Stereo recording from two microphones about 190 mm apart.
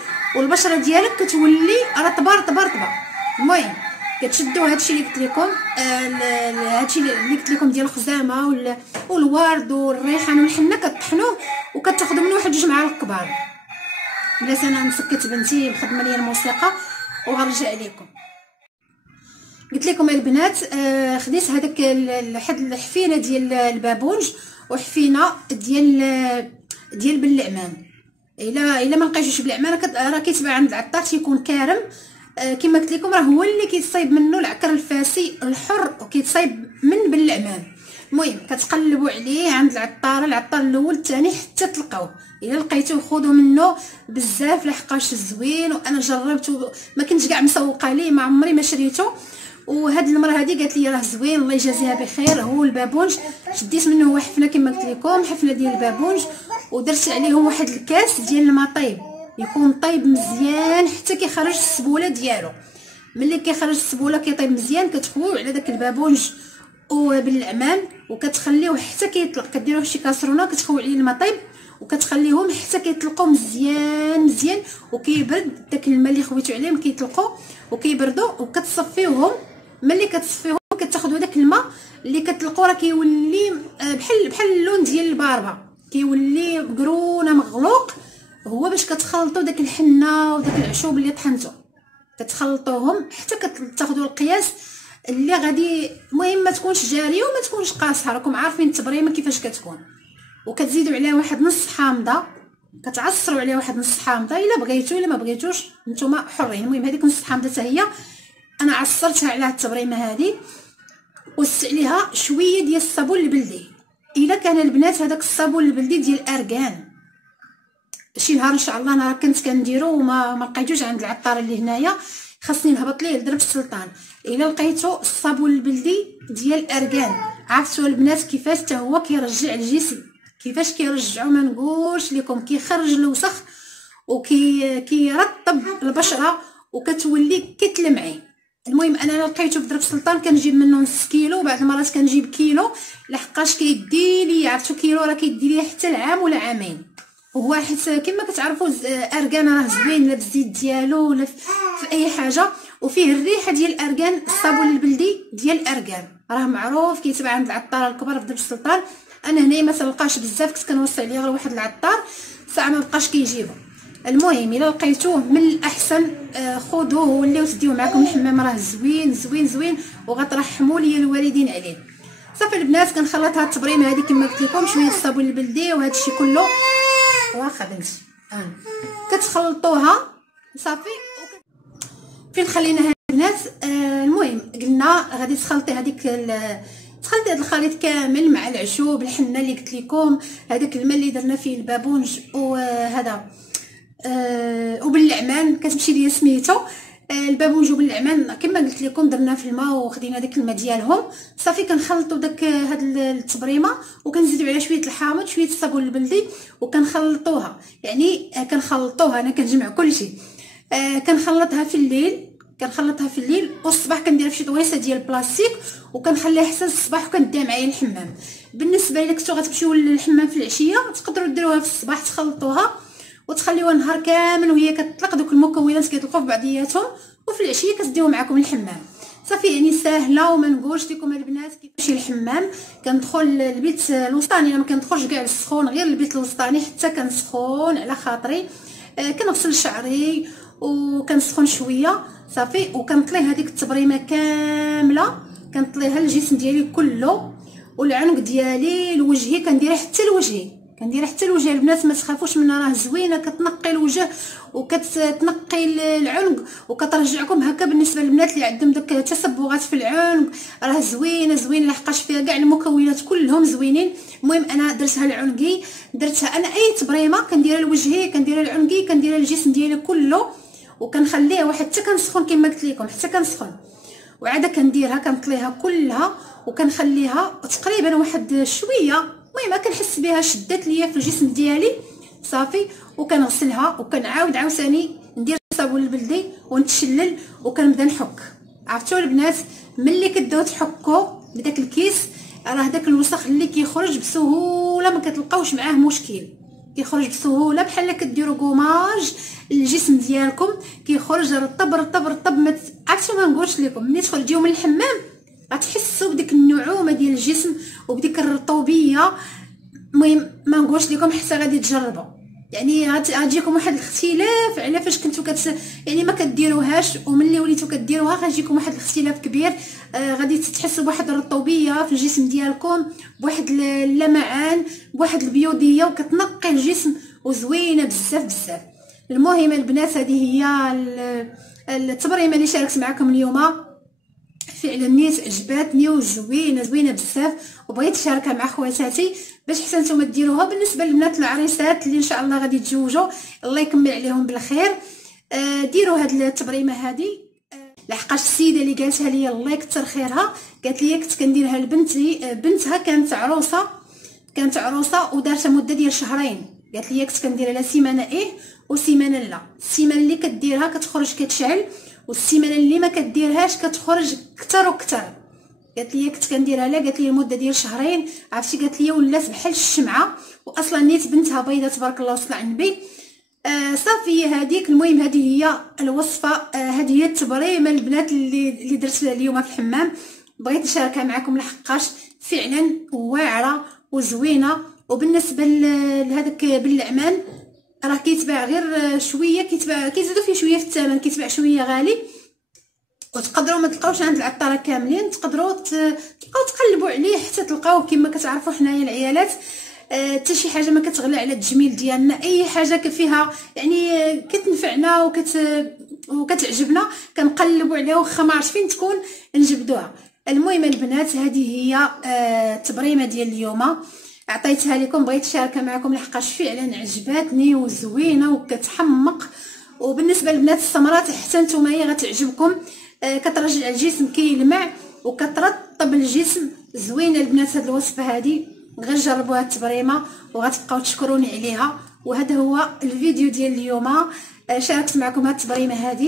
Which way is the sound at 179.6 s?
5° right (ahead or behind).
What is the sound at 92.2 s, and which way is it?
A woman's voice, centre (ahead or behind).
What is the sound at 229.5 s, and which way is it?
Speech, centre (ahead or behind).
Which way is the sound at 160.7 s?
Centre (ahead or behind).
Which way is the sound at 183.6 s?
Centre (ahead or behind).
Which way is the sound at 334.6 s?
Centre (ahead or behind).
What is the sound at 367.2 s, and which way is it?
A woman's voice, centre (ahead or behind).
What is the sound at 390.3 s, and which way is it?
Speech, centre (ahead or behind).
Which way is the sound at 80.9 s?
Centre (ahead or behind).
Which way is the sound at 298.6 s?
Centre (ahead or behind).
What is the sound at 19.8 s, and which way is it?
A woman's voice, centre (ahead or behind).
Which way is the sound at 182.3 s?
Centre (ahead or behind).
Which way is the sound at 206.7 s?
Centre (ahead or behind).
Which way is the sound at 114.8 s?
Centre (ahead or behind).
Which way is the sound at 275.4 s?
Centre (ahead or behind).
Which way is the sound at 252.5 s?
5° left (ahead or behind).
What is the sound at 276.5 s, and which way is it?
A woman's voice, centre (ahead or behind).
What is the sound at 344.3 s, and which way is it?
A woman's voice, centre (ahead or behind).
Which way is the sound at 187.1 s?
Centre (ahead or behind).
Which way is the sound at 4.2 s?
Centre (ahead or behind).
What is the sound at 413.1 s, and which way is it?
A woman's voice, centre (ahead or behind).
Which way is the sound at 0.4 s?
Centre (ahead or behind).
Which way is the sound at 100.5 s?
Centre (ahead or behind).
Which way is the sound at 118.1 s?
Centre (ahead or behind).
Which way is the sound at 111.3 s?
Centre (ahead or behind).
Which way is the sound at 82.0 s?
Centre (ahead or behind).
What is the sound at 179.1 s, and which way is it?
Speech, 15° right (ahead or behind).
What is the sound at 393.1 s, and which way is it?
Speech, 5° right (ahead or behind).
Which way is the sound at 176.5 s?
20° right (ahead or behind).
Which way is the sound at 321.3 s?
Centre (ahead or behind).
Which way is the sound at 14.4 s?
Centre (ahead or behind).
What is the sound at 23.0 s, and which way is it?
A woman's voice, centre (ahead or behind).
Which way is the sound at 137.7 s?
Centre (ahead or behind).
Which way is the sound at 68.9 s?
Centre (ahead or behind).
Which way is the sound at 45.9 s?
Centre (ahead or behind).